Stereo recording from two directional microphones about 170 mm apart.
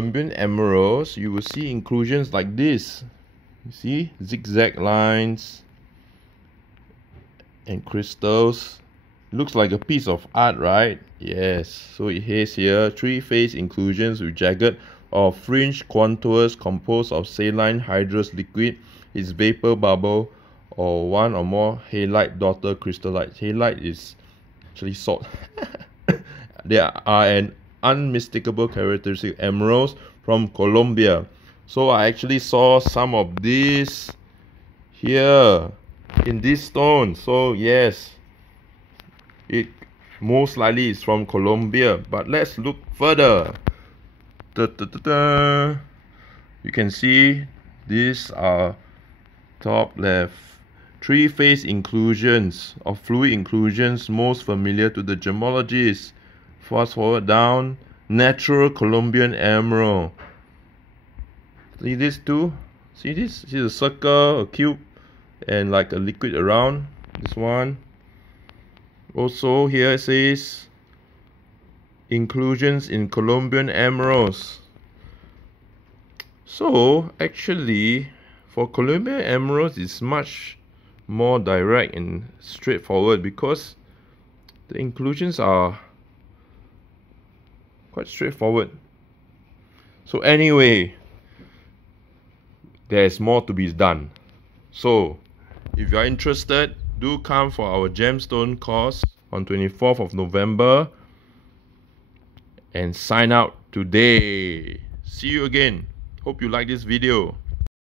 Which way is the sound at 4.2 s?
25° right (ahead or behind).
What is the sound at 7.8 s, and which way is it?
Speech, 25° right (ahead or behind).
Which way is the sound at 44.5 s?
10° right (ahead or behind).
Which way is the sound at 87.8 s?
10° right (ahead or behind).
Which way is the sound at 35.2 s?
35° right (ahead or behind).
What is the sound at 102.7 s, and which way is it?
Speech, 10° right (ahead or behind).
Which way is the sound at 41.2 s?
20° right (ahead or behind).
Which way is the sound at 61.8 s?
20° right (ahead or behind).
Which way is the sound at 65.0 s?
20° right (ahead or behind).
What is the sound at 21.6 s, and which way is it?
Speech, 25° right (ahead or behind).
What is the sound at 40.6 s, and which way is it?
Speech, 35° right (ahead or behind).